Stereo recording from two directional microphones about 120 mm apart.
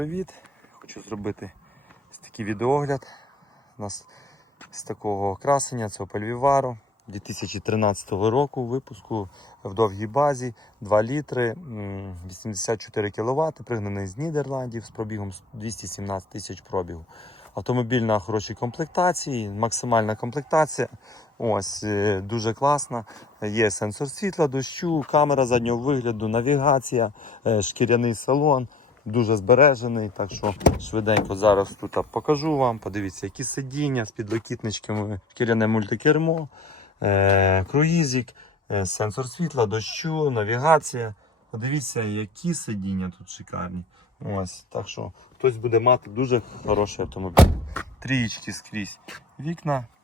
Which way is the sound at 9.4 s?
35° left (ahead or behind).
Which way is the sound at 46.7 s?
90° left.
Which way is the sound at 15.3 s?
55° left (ahead or behind).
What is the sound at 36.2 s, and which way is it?
Speech, 65° left (ahead or behind).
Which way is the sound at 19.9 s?
40° left (ahead or behind).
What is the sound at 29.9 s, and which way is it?
Speech, 90° left.